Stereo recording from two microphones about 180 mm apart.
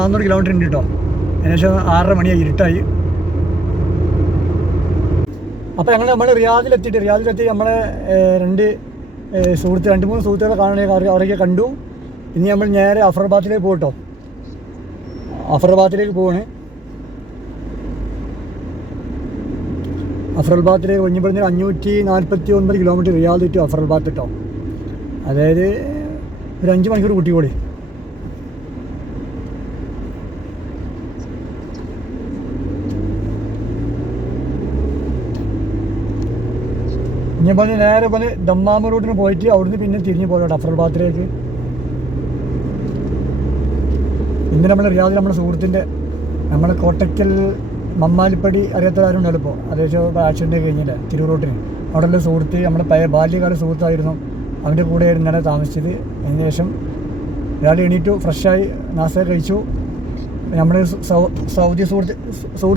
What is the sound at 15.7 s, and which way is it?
A man's voice, 30° right (ahead or behind).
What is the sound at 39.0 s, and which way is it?
Speech, 30° right (ahead or behind).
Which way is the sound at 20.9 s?
25° right (ahead or behind).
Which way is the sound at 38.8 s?
45° right (ahead or behind).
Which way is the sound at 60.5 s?
25° right (ahead or behind).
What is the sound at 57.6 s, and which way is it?
Speech, 25° right (ahead or behind).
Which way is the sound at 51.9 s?
25° right (ahead or behind).